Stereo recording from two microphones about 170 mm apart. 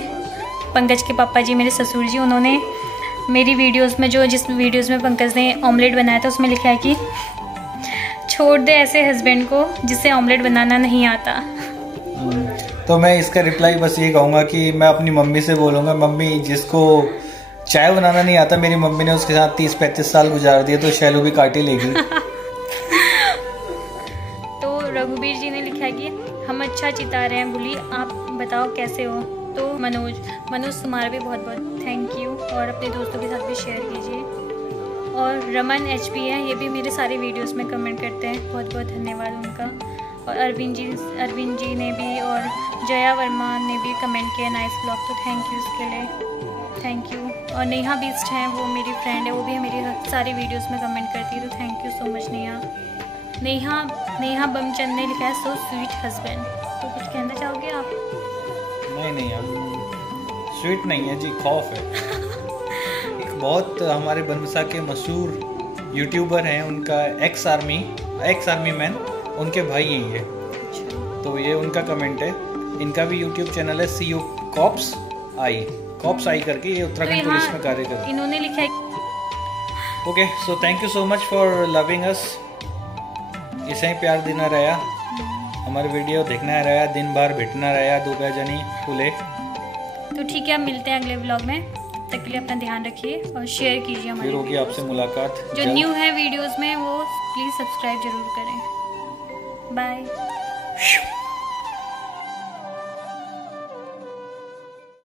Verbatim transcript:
पंकज के पापा जी, मेरे ससुर जी, उन्होंने मेरी वीडियोस में जो जिस वीडियोस में पंकज ने ऑमलेट बनाया था उसमें लिखा है कि छोड़ दे ऐसे हस्बैंड को जिससे ऑमलेट बनाना नहीं आता। तो मैं इसका रिप्लाई बस ये कहूँगा कि मैं अपनी मम्मी से बोलूँगा, मम्मी जिसको चाय बनाना नहीं आता, मेरी मम्मी ने उसके साथ तीस पैंतीस साल गुजार दिए, तो शैलू भी काटी लेगी। तो रघुबीर जी ने लिखा है कि हम अच्छा चिता रहे हैं बुली, आप बताओ कैसे हो। तो मनोज मनोज तुम्हारा भी बहुत बहुत थैंक यू, और अपने दोस्तों के साथ भी शेयर कीजिए। और रमन एच पी है, ये भी मेरे सारे वीडियोस में कमेंट करते हैं, बहुत बहुत धन्यवाद उनका। और अरविंद जी अरविंद जी ने भी, और जया वर्मा ने भी कमेंट किया नाइस ब्लॉग, तो थैंक यू उसके लिए, थैंक यू। और नेहा बीस्ट हैं, वो मेरी फ्रेंड है, वो भी मेरी सारी वीडियोस में कमेंट करती है, तो thank you so much Neha. Neha Neha बमचंद ने लिखा है सो स्वीट हस्बैंड, तो कुछ कहना चाहोगे आप? नहीं नहीं हम स्वीट नहीं है जी, खौफ है। एक बहुत हमारे बनमसा के मशहूर यूट्यूबर हैं, उनका ex army ex army man, उनके भाई हैं ये, तो ये उनका कमेंट है। इनका भी यूट्यूब चैनल है सी ओ कॉप्स आई कॉप्स आई करके, ये उत्तराखंड पुलिस में कार्य करते हैं। इन्होंने लिखा है okay, so thank you so much for loving अस, इसे ही प्यार देना रहा, हमारे वीडियो देखना रहा, दिन भर बैठना रहा, दोपहर जनी खुले। तो ठीक है, मिलते हैं अगले व्लॉग में, तब के लिए अपना ध्यान रखिए और शेयर कीजिए हमारी। फिर होगी आपसे मुलाकात। जो न्यू है वीडियोस में वो प्लीज सब्सक्राइब जरूर करें। बाय।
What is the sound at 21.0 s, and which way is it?
Speech, 20° left (ahead or behind).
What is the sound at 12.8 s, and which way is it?
A man's voice, 20° left (ahead or behind).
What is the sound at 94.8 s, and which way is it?
Speech, 20° left (ahead or behind).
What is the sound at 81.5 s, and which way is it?
Speech, centre (ahead or behind).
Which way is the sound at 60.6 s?
15° left (ahead or behind).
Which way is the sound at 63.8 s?
20° left (ahead or behind).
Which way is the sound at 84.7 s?
Centre (ahead or behind).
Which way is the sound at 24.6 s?
Centre (ahead or behind).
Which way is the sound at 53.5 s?
Centre (ahead or behind).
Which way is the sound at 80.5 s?
25° left (ahead or behind).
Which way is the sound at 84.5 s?
20° left (ahead or behind).